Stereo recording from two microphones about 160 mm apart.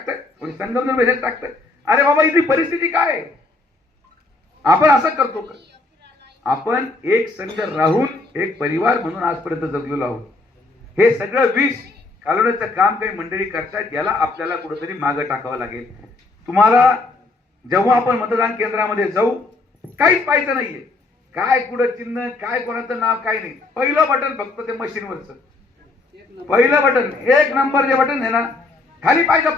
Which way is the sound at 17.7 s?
20° right (ahead or behind).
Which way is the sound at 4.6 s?
15° right (ahead or behind).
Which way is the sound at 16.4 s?
5° right (ahead or behind).